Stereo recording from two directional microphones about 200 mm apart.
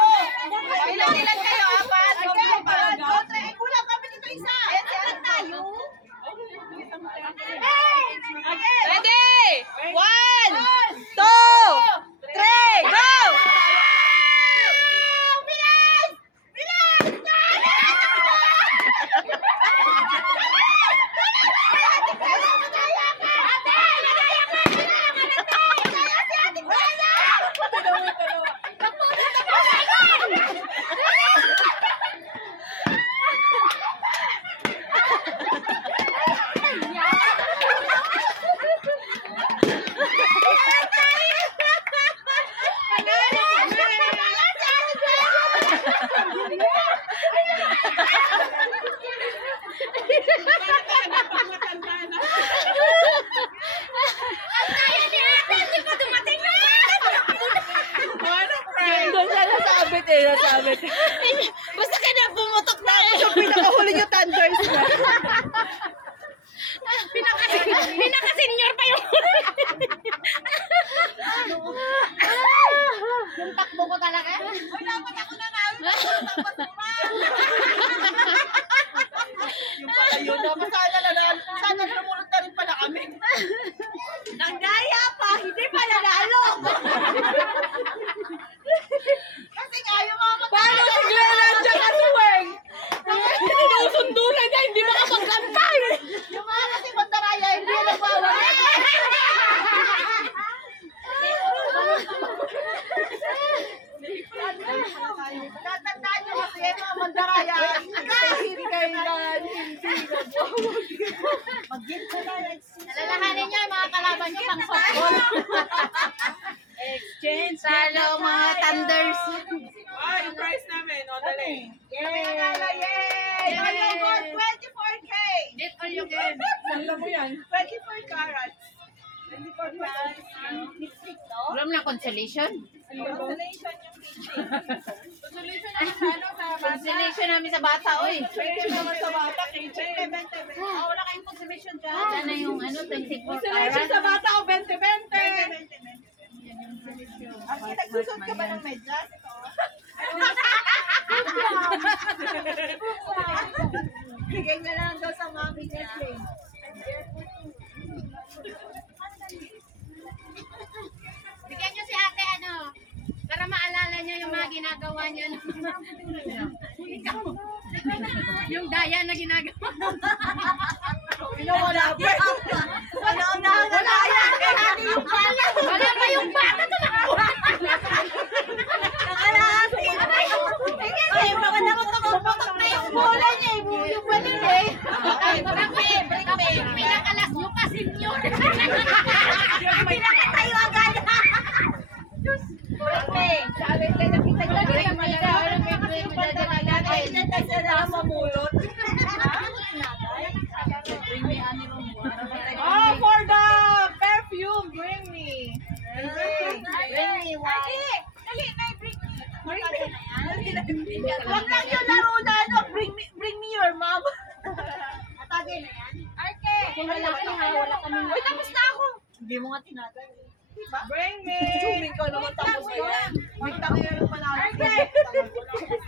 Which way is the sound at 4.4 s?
55° right (ahead or behind).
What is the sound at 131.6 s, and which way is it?
A woman's voice, 45° left (ahead or behind).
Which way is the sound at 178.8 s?
10° right (ahead or behind).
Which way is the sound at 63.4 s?
45° right (ahead or behind).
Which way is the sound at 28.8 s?
55° right (ahead or behind).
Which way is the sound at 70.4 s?
45° left (ahead or behind).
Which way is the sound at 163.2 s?
5° left (ahead or behind).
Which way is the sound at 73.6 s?
40° right (ahead or behind).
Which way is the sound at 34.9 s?
35° right (ahead or behind).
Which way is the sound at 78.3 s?
65° right (ahead or behind).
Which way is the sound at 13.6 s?
50° right (ahead or behind).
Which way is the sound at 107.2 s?
15° left (ahead or behind).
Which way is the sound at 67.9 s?
40° left (ahead or behind).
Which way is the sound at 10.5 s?
55° right (ahead or behind).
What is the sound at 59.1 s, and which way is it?
Chatter, 35° right (ahead or behind).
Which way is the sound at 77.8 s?
25° left (ahead or behind).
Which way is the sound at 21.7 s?
50° right (ahead or behind).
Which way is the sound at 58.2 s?
55° right (ahead or behind).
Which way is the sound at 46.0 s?
5° right (ahead or behind).